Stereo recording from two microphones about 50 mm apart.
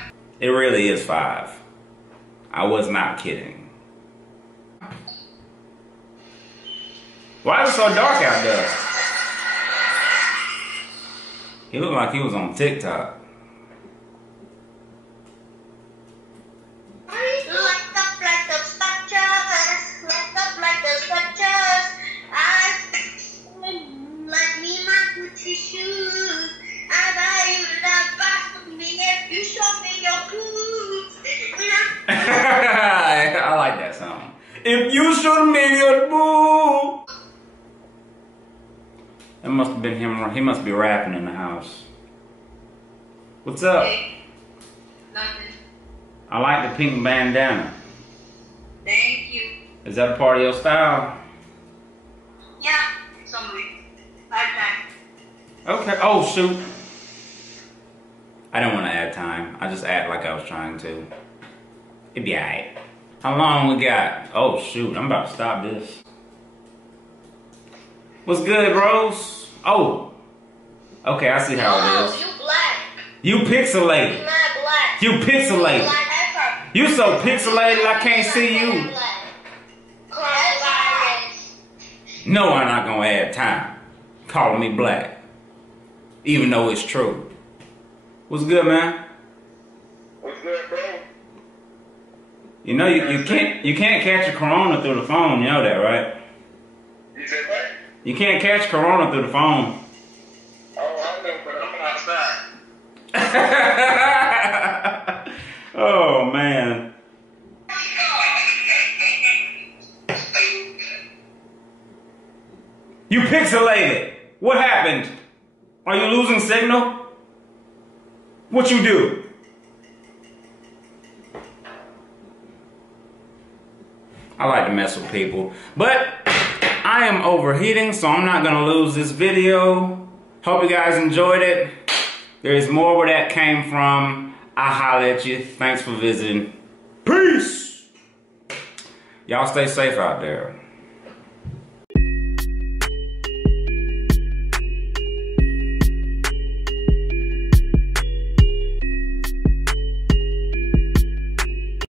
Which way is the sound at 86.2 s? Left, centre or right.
Centre.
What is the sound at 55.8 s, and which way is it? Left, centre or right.
Speech, centre.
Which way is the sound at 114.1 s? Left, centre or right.
Centre.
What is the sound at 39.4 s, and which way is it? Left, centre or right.
A man's voice, centre.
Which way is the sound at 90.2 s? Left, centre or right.
Left.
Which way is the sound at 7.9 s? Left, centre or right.
Centre.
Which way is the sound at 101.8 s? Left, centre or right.
Left.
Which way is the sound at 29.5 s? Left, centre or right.
Right.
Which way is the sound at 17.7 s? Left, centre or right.
Right.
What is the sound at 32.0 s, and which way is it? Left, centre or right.
Chuckle, centre.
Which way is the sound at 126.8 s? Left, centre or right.
Centre.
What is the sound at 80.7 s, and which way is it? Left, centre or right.
Music, left.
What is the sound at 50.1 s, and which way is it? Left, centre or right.
Speech, centre.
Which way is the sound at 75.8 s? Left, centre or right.
Left.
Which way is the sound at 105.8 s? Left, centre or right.
Centre.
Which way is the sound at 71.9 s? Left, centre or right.
Left.